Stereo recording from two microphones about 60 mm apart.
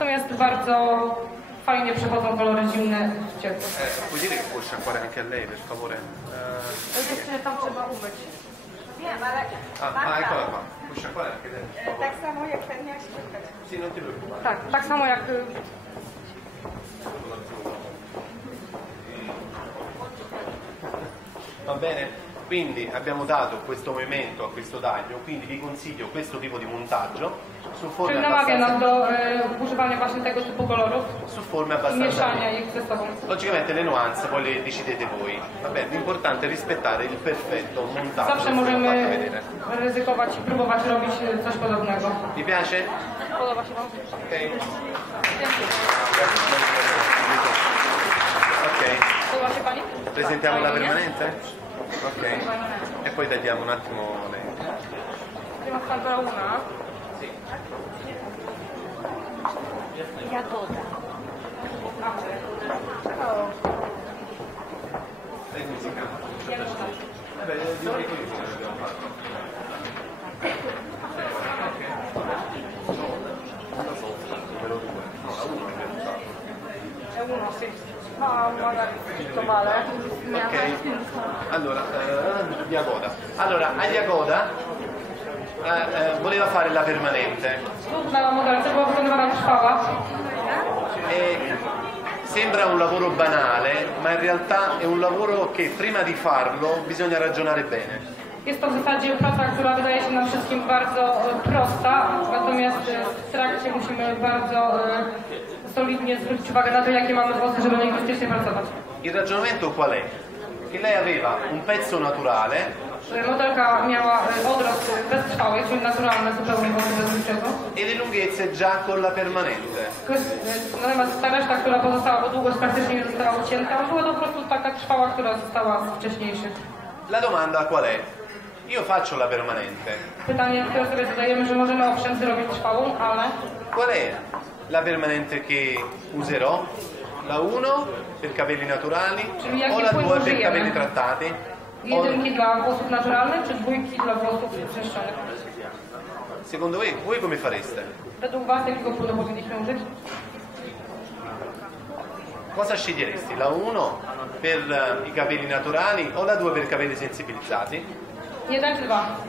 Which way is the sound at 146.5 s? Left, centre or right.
Centre.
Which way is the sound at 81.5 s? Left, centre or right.
Centre.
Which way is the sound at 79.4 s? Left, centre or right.
Left.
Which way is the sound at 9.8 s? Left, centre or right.
Left.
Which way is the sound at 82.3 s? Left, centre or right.
Left.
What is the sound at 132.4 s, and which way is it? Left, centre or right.
A woman's voice, left.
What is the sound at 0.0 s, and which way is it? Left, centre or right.
A woman's voice, left.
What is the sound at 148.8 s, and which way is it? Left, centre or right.
A man's voice, centre.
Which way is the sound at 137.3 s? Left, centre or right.
Centre.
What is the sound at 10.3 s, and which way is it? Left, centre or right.
A man's voice, centre.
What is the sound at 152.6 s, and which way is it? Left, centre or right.
A man's voice, centre.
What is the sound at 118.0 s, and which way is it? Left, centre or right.
A man's voice, centre.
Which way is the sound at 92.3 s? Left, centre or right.
Centre.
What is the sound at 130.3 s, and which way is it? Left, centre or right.
A woman's voice, left.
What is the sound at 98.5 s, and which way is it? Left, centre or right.
A woman's voice, left.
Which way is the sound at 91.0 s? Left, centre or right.
Centre.